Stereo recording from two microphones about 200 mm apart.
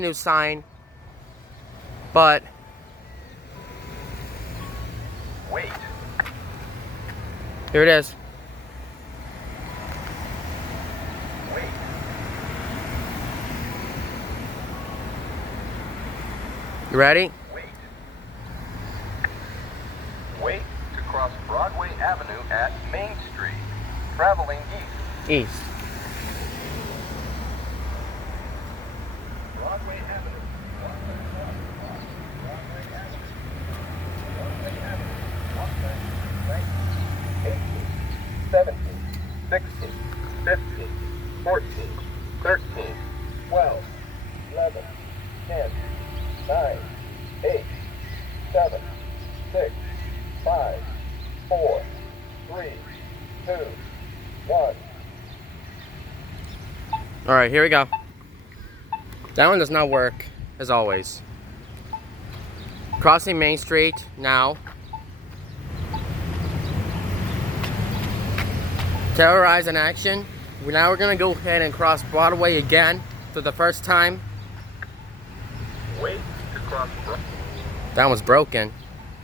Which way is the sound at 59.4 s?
15° right (ahead or behind).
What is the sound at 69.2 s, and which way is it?
Speech, 15° right (ahead or behind).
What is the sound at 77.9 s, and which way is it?
Speech, 15° right (ahead or behind).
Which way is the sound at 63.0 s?
15° right (ahead or behind).